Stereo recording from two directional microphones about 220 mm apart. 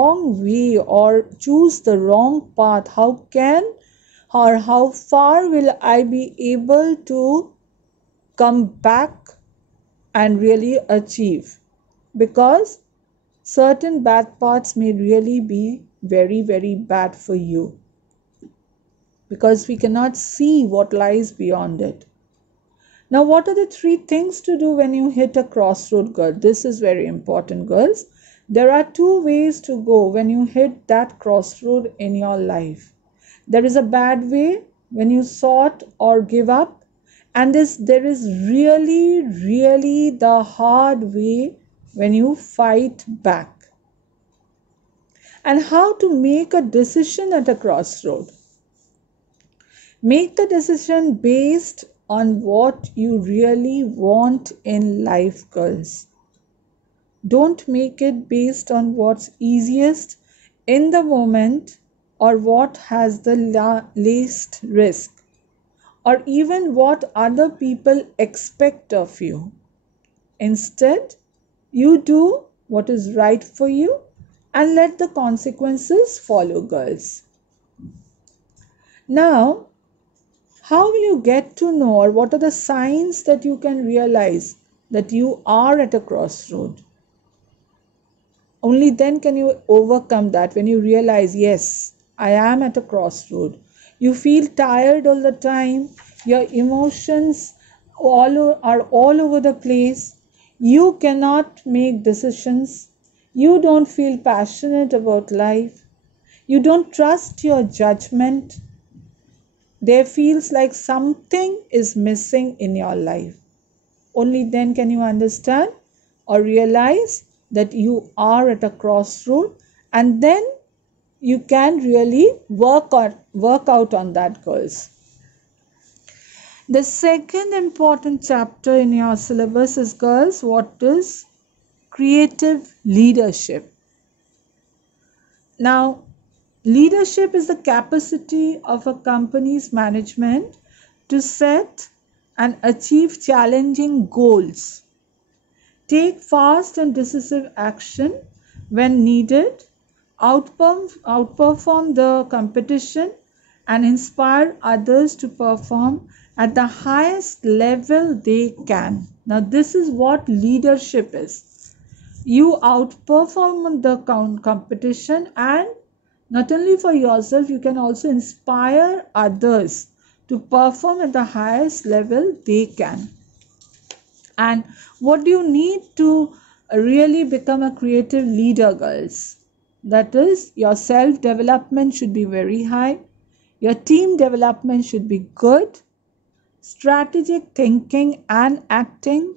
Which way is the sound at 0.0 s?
35° right (ahead or behind).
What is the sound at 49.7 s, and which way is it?
A woman's voice, 40° right (ahead or behind).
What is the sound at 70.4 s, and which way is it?
A woman's voice, 40° right (ahead or behind).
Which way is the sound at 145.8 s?
45° right (ahead or behind).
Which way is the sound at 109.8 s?
35° right (ahead or behind).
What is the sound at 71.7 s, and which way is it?
Speech, 35° right (ahead or behind).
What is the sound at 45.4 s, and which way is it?
Speech, 40° right (ahead or behind).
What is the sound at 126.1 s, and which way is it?
A woman's voice, 40° right (ahead or behind).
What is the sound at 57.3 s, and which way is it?
A woman's voice, 40° right (ahead or behind).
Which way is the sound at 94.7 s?
35° right (ahead or behind).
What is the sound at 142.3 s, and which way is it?
Speech, 45° right (ahead or behind).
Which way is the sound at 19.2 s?
35° right (ahead or behind).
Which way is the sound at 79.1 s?
40° right (ahead or behind).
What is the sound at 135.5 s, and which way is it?
A woman's voice, 45° right (ahead or behind).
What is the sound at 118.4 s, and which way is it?
Speech, 35° right (ahead or behind).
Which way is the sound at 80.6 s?
35° right (ahead or behind).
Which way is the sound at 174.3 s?
45° right (ahead or behind).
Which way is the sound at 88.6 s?
35° right (ahead or behind).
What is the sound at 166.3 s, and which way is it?
A woman's voice, 40° right (ahead or behind).